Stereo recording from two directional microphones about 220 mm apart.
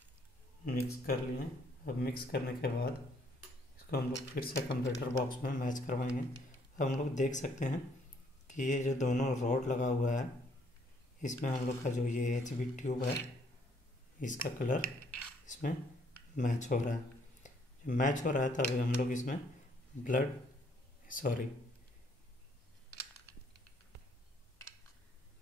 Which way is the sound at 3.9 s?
45° left (ahead or behind).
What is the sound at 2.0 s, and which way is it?
Speech, 45° left (ahead or behind).